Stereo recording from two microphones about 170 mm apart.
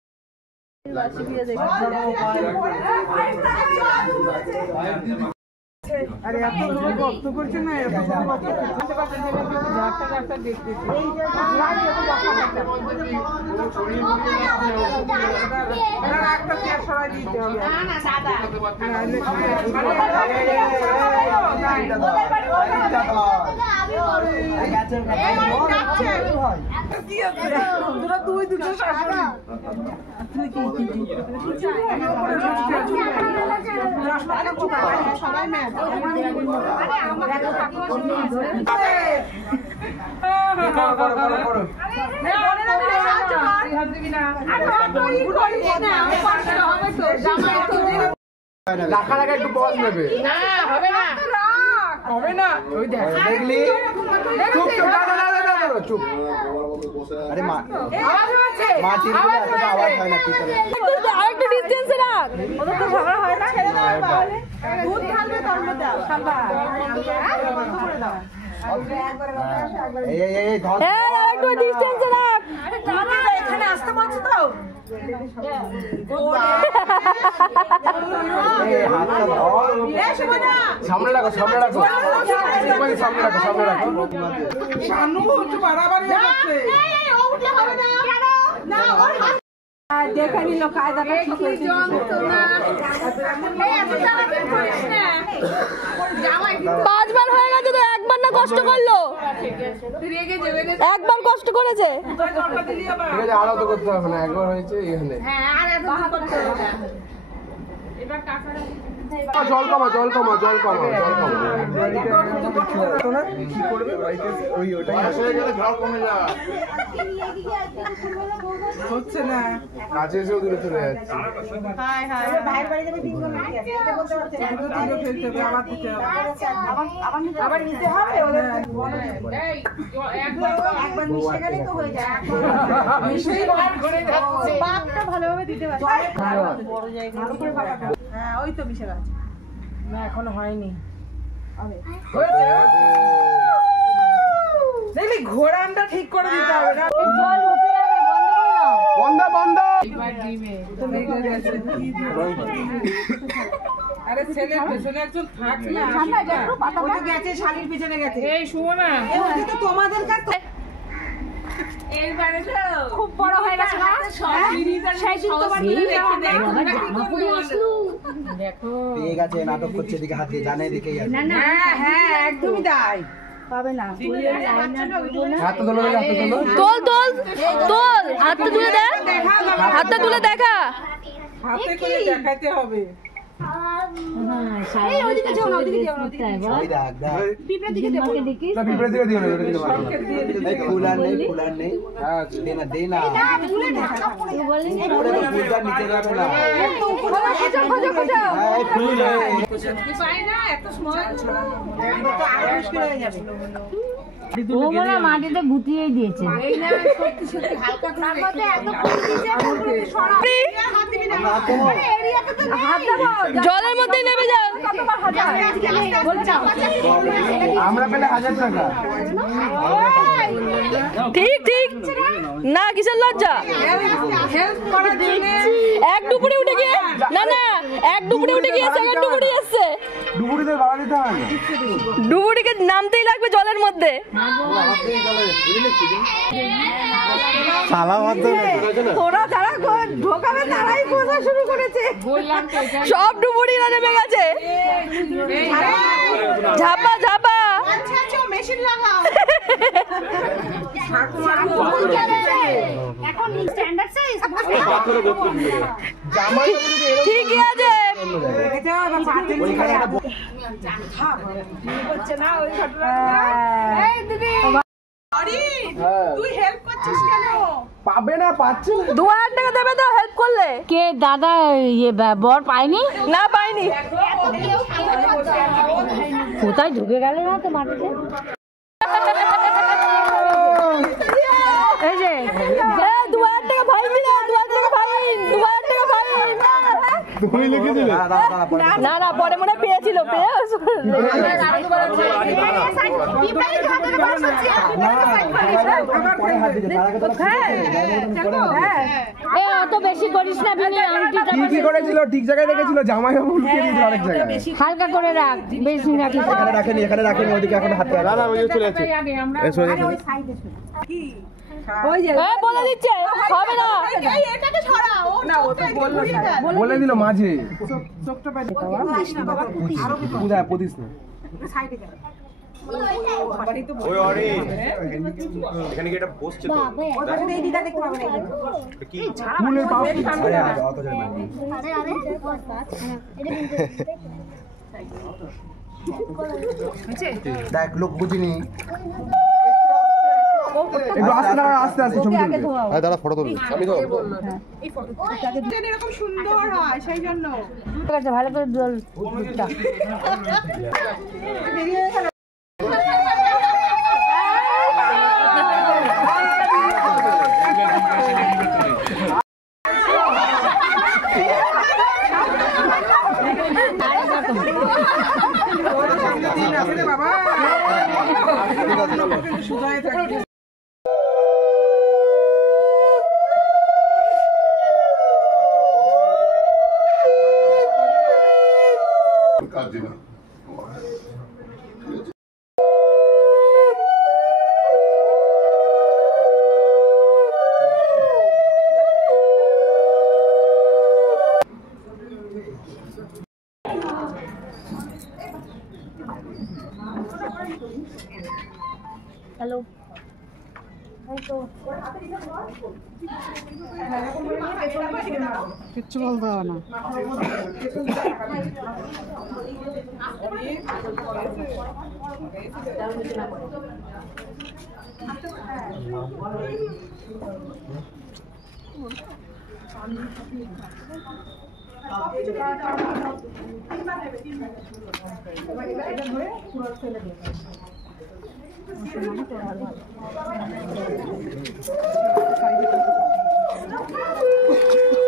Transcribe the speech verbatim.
আরে এত সময় কষ্ট করছে না, এত সময় কষ্ট করছে যাত্রা যাত্রা দেখতেছি একটা চেয়ার সরাই দিতে হবে। দুই দুটো সবাই ম্যাচ রাখা রাখা একটু বল নেবে না, হবে না হবে না। ওই দেখ দেখলি চুপ চুপ না না না না চুপ। আরে মা আওয়াজ হচ্ছে, মাটির গুলো এত আওয়াজ হয় না কি করে? একটু আরেকটু ডিসটেন্সে রাখ, ওটা তো ঝগড়া হয় না। ছেড়ে দাও তাহলে, দুধ ঢালবে তার মধ্যে শালবা বন্ধ করে দাও। এই এই এই ধর, এই আরেকটু ডিসটেন্সে রাখ। আরে না এখানে আসতে বলছ তো সামনে রাখো সামনে রাখো সামনে রাখো সামনে রাখো। শানু একটু বাড়াবাড়ি হচ্ছে, দেখে নিল কায়দাটা ঠিক হয়েছে। পাঁচবার হয়ে গেছে তো, একবার না কষ্ট করলো, একবার কষ্ট করেছে। আরো তো করতে হবে না, একবার হয়েছে এখানে। জল কমা জল কমা জল কমা জল কমা হচ্ছে না, কাছে এসেও দূরে চলে যাচ্ছে। আবার নিতে হবে, একবার মিশে গেলে তো হয়ে যায়। পাকটা ভালোভাবে দিতে পারছে, বড় জায়গা ভালো করে পাকা। হ্যাঁ ওই তো মিশে গেছে না, এখনো হয়নি। দেখলি ঘোড়ানটা ঠিক করে দিতে হবে না, জল উঠে যাবে। বন্ধ বন্ধ আরে ছেলে পেছনে একজন থাক না, ও তো গেছে শালির পিছনে গেছে। এই শুনো না, এই তো তোমাদের কাছে এইবারে তো খুব বড় হয়ে গেছে না, সেই দিন তোমার রেখে দেখো দেখো পেয়ে গেছে, নাটক করছে এদিকে হাতে জানে এদিকে যাচ্ছে না। হ্যাঁ হ্যাঁ একদমই তাই, পাবে না। হাত তোলো হাত তোলো, তোল তোল তোল, হাতটা তুলে দে, হাতটা তুলে দেখা, হাতে করে দেখাতে হবে। হ্যাঁ এই ওদিকে যাও না, ওদিকে যাও না, ওদিকে ওই দেখ দেখ পিপড়া দিকে দেবো, না পিপড়া দিকে দিও না, ওদিকে দিও না। এই ফুলার নেই ফুলার নেই, হ্যাঁ দে না দে না, না ফুলে ঢাকা পড়ে বললি না, পুরো ফুলটা নিচে রাখো না, তো উপরে খোঁজো খোঁজো খোঁজো। এই ফুল কি পাই না, এত সময় একবার তো আরো মুশকিল হয়ে যাবে। ও বলে মাটিতে গুটিয়ে দিয়েছে, এই না সত্যি সত্যি হালকা তার মধ্যে এত ফুল দিয়েছে, পুরো সরা হাত দিবি না, আরে এরিয়াতে তো হাত দাও, জলের মধ্যে নেমে যাও। কতবার হাজার বলছো আমরা পেলে হাজার টাকা, ঠিক ঠিক না, কিসের লজ্জা? হেল্প করার জন্য এক ডুবুরি উঠে গিয়ে, না না এক ডুবুরি উঠে গিয়ে সেকেন্ড ডুবুরি আসছে। ডুবুরিতে বাড়া দিতে হয় না, ডুবুরিকে নামতেই লাগবে জলের মধ্যে। সব ডুবুরিরা নেমে গেছে। ঝাপা ঝাপা ঠিকই আছে। দু হাজার টাকা দেবে তো হেল্প করলে। কে দাদা ইয়ে বর পায়নি? না পাইনি। কোথায় ঢুকে গেল না তো মাটিতে। এই যে দু হাজার টাকা ভাই দিলা, দু হাজার টাকা ভাই, দু হাজার টাকা ভাই। তুমি লিখেছিলে? না না পরে মনে পেয়েছিল, পেয়ে অত বেশি করিস না। কি করেছিল? ঠিক জায়গায় রেখেছিল, জামাই আরেক জায়গায় হালকা করে রাখ, বেশি না। এখানে রাখেনি, এখানে রাখেনি, ওদিকে এখন হাতে না না ওই চলে যাচ্ছে। কি ওই যে এ বলে দিচ্ছে হবে না, এটাকে ছড়াও না। ও তো বললো, বলে দিল মাঝে চোখটা পাই দে বাবা। বাবা পূজা পদিস না সাইডে যা। ওই আরে এখানে কি এটা বসছে তো? ওই পাশে এই দিদা দেখতে পাবে না। কি ফুলের পাও? আরে অত জানি না। আরে আরে এটা কিন্তু দেখ লোক বুঝিনি। একটু আস্তে দাঁড়া, আস্তে আস্তে ছবি তুলবে। আরে দাঁড়া ফটো তুলবে। আমি তো এই ফটোটাকে দেন এরকম সুন্দর হয় সেই জন্য। ঠিক আছে ভালো করে জল দুধটা বেরিয়ে গেল। আরে বাবা সুজায় থাকে। हेलो तो किच्छु बोलते हो ना।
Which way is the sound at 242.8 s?
20° left (ahead or behind).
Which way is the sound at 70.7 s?
15° left (ahead or behind).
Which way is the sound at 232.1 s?
15° left (ahead or behind).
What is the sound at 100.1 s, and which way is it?
A woman's voice, 25° left (ahead or behind).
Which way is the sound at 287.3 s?
50° left (ahead or behind).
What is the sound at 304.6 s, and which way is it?
A woman's voice, 25° left (ahead or behind).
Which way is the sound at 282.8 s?
15° left (ahead or behind).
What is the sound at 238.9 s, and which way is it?
Speech, 5° right (ahead or behind).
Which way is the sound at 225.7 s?
25° left (ahead or behind).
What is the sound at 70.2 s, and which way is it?
Speech, centre (ahead or behind).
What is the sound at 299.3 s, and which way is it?
A woman's voice, 25° left (ahead or behind).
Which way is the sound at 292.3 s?
20° left (ahead or behind).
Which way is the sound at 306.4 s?
25° left (ahead or behind).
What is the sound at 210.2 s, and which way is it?
A woman's voice, 10° left (ahead or behind).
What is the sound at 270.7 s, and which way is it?
Speech, 10° right (ahead or behind).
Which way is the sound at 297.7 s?
45° left (ahead or behind).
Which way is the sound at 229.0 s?
30° left (ahead or behind).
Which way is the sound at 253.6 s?
45° left (ahead or behind).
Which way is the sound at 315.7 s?
25° left (ahead or behind).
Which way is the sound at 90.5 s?
10° left (ahead or behind).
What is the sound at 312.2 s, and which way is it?
A woman's voice, 25° left (ahead or behind).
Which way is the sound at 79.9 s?
15° left (ahead or behind).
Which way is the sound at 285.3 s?
20° left (ahead or behind).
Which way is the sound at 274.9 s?
55° left (ahead or behind).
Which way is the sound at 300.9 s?
10° right (ahead or behind).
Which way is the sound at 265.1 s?
65° left (ahead or behind).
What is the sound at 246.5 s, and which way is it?
Speech, 20° left (ahead or behind).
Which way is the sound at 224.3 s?
50° left (ahead or behind).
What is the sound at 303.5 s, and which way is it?
A man's voice, 45° left (ahead or behind).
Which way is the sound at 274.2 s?
55° left (ahead or behind).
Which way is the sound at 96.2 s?
25° left (ahead or behind).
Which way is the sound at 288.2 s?
40° right (ahead or behind).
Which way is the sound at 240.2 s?
15° left (ahead or behind).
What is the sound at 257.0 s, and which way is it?
Speech, 20° left (ahead or behind).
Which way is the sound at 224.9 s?
25° right (ahead or behind).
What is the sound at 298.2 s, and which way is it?
A woman's voice, 25° left (ahead or behind).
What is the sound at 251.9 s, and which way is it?
Children playing, 25° left (ahead or behind).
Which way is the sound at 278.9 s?
5° left (ahead or behind).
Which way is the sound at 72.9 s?
5° left (ahead or behind).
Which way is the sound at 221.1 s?
15° left (ahead or behind).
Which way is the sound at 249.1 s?
15° left (ahead or behind).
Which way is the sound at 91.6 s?
20° left (ahead or behind).